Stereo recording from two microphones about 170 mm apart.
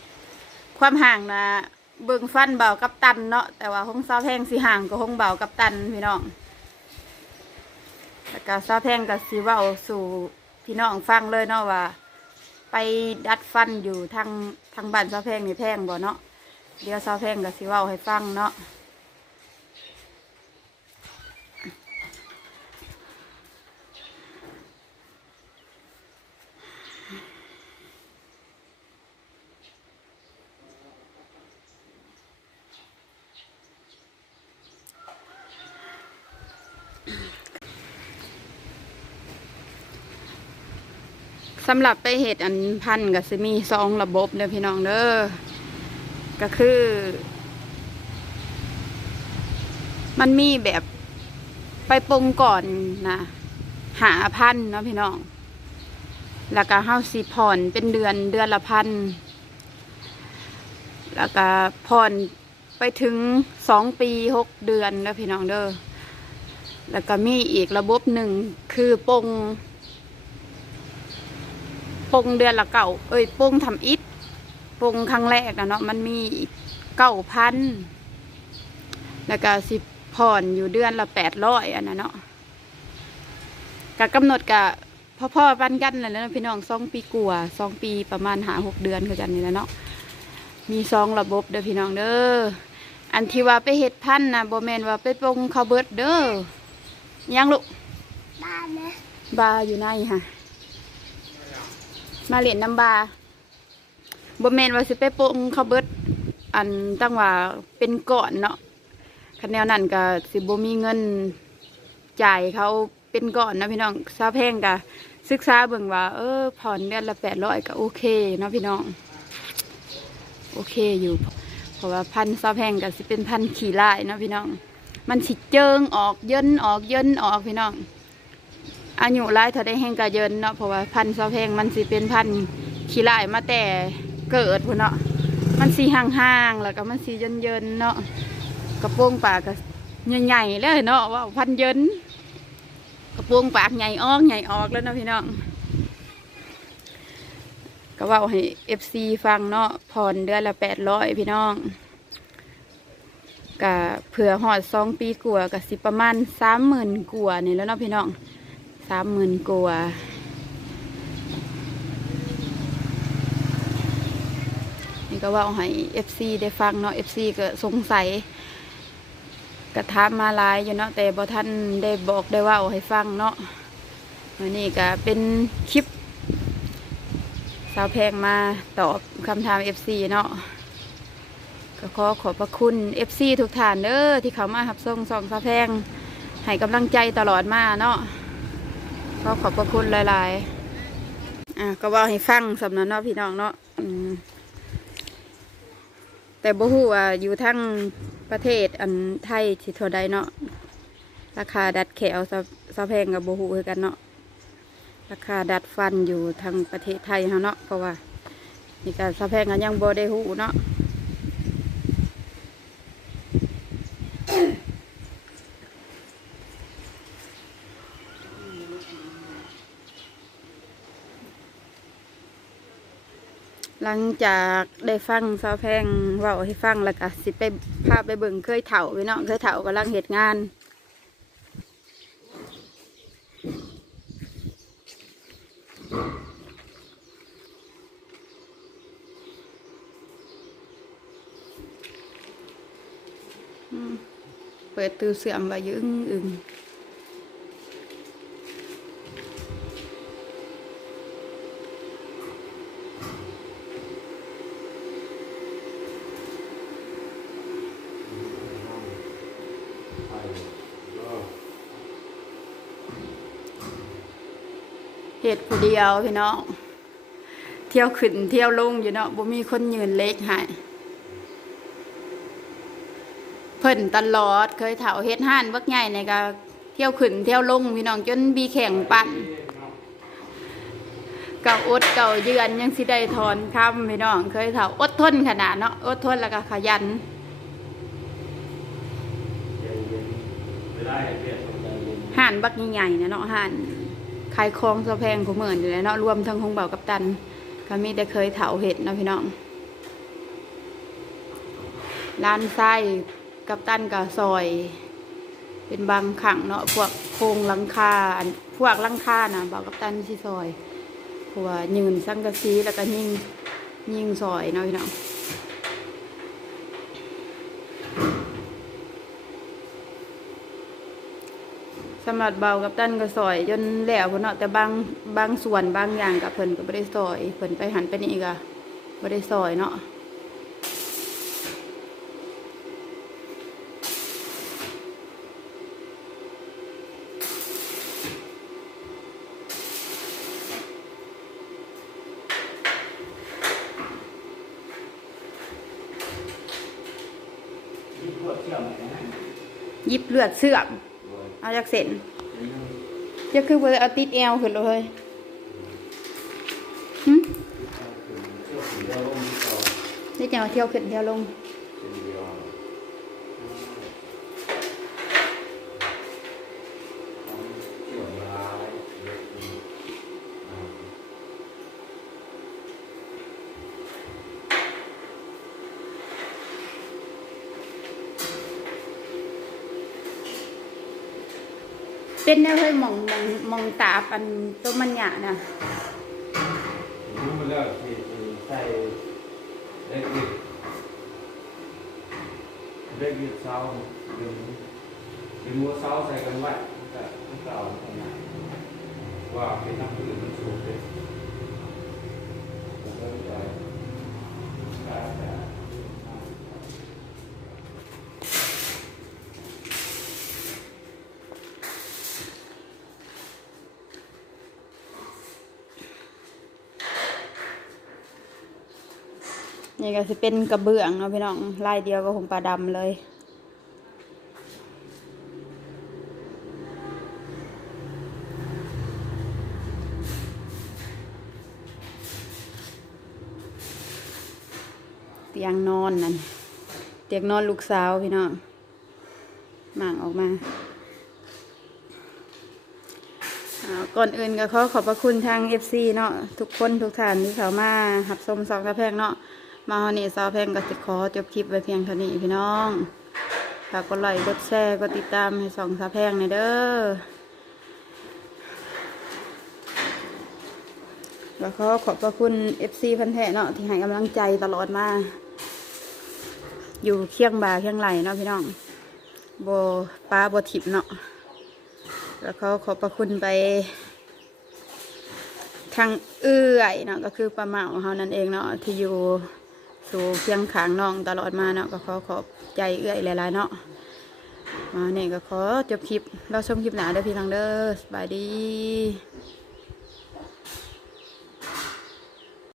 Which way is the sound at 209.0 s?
5° right (ahead or behind).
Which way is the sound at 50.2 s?
10° left (ahead or behind).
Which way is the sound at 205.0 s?
5° left (ahead or behind).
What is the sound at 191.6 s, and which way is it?
Speech, centre (ahead or behind).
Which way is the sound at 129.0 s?
5° left (ahead or behind).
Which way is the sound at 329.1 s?
5° left (ahead or behind).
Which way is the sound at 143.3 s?
Centre (ahead or behind).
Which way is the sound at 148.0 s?
Centre (ahead or behind).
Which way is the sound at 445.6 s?
15° left (ahead or behind).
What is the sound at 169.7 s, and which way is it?
Speech, 5° left (ahead or behind).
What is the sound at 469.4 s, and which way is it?
Speech, centre (ahead or behind).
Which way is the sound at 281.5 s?
Centre (ahead or behind).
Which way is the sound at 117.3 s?
Centre (ahead or behind).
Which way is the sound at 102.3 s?
30° left (ahead or behind).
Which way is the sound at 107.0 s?
Centre (ahead or behind).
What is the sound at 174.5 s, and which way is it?
Speech, centre (ahead or behind).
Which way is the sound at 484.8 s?
Centre (ahead or behind).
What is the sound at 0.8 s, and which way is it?
A woman's voice, 5° left (ahead or behind).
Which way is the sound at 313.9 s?
5° left (ahead or behind).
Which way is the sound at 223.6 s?
Centre (ahead or behind).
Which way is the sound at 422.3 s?
10° left (ahead or behind).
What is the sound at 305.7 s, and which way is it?
Speech, centre (ahead or behind).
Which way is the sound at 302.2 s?
Centre (ahead or behind).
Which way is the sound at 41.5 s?
5° left (ahead or behind).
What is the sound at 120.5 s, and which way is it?
Speech, 5° left (ahead or behind).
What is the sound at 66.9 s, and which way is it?
A woman's voice, 10° left (ahead or behind).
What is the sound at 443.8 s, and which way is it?
Speech, 5° left (ahead or behind).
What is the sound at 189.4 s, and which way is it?
Speech, centre (ahead or behind).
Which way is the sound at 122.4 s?
5° left (ahead or behind).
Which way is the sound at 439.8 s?
5° left (ahead or behind).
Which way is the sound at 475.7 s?
Centre (ahead or behind).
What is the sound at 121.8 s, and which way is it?
Speech, 10° right (ahead or behind).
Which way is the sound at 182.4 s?
10° right (ahead or behind).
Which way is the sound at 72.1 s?
10° left (ahead or behind).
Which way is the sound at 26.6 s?
Centre (ahead or behind).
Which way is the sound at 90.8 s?
Centre (ahead or behind).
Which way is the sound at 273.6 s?
Centre (ahead or behind).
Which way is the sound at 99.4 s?
25° left (ahead or behind).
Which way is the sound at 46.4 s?
5° left (ahead or behind).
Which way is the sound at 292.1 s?
10° left (ahead or behind).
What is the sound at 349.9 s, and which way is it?
A woman's voice, 10° left (ahead or behind).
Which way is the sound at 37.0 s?
20° left (ahead or behind).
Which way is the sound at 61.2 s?
5° left (ahead or behind).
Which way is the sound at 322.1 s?
Centre (ahead or behind).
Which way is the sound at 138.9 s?
15° left (ahead or behind).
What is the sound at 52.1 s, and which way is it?
A woman's voice, 10° left (ahead or behind).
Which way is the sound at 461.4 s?
25° left (ahead or behind).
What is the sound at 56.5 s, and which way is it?
A woman's voice, 5° left (ahead or behind).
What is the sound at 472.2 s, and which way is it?
Speech, 5° right (ahead or behind).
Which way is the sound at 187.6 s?
5° right (ahead or behind).